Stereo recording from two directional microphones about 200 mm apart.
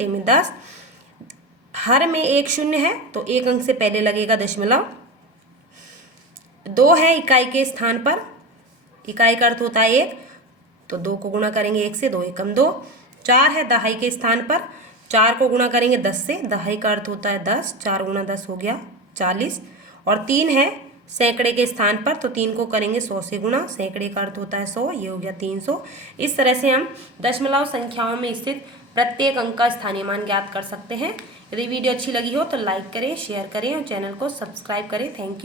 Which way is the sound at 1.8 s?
35° right (ahead or behind).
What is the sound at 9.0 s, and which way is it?
Speech, 40° right (ahead or behind).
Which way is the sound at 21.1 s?
35° right (ahead or behind).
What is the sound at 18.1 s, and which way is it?
Speech, 40° right (ahead or behind).